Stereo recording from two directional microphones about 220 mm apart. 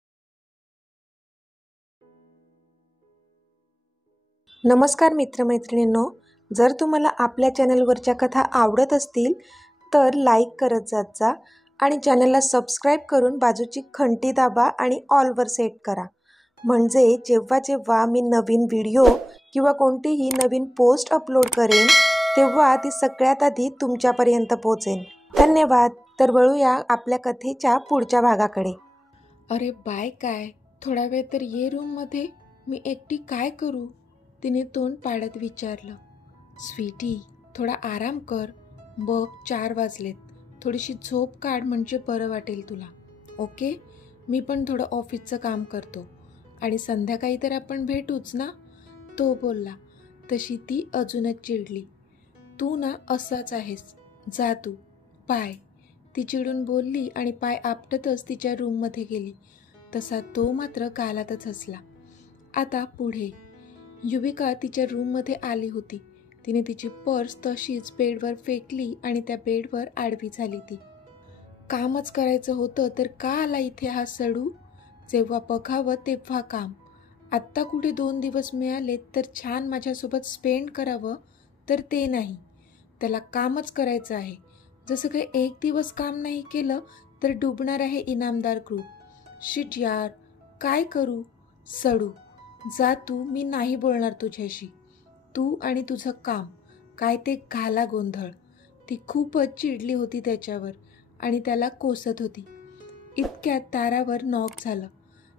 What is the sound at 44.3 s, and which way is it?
Speech, 35° left (ahead or behind).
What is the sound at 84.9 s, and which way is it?
Music, 40° left (ahead or behind).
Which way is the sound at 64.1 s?
35° left (ahead or behind).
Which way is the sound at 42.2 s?
35° left (ahead or behind).